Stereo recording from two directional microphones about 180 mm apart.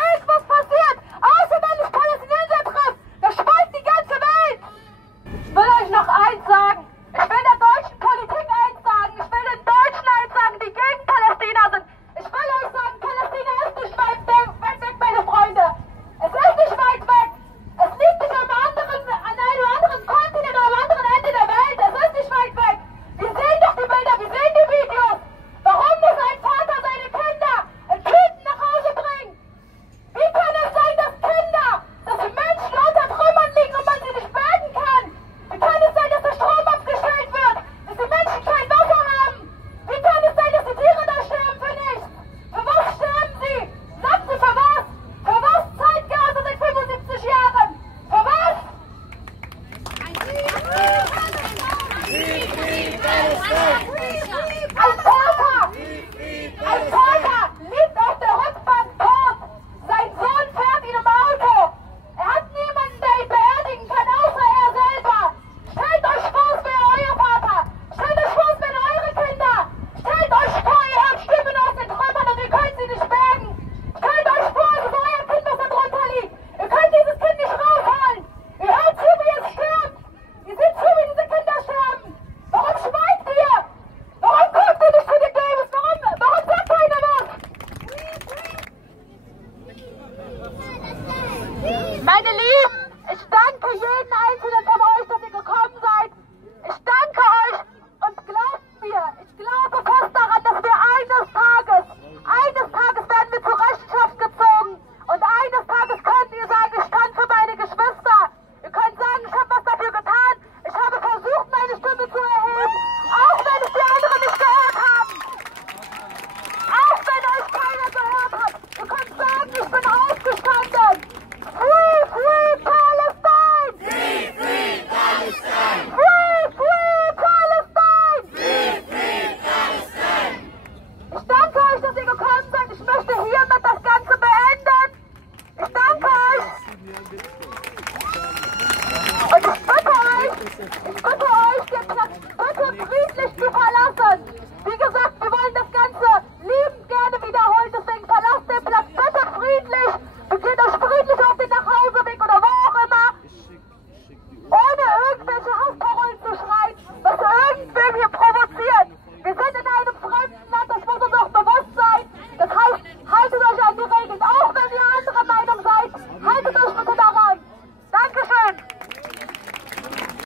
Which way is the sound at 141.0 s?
20° right (ahead or behind).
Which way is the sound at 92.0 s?
20° right (ahead or behind).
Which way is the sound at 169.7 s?
60° right (ahead or behind).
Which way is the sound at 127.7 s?
15° right (ahead or behind).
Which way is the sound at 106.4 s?
15° right (ahead or behind).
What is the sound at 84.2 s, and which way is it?
Bird, 5° left (ahead or behind).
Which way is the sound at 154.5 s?
15° right (ahead or behind).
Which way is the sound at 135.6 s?
15° right (ahead or behind).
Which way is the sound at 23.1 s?
Centre (ahead or behind).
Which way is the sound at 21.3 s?
Centre (ahead or behind).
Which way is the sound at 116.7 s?
10° right (ahead or behind).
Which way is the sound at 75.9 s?
5° left (ahead or behind).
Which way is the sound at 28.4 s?
Centre (ahead or behind).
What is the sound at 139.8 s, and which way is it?
Children playing, 20° right (ahead or behind).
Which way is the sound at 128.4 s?
55° left (ahead or behind).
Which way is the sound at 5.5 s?
10° left (ahead or behind).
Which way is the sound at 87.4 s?
30° right (ahead or behind).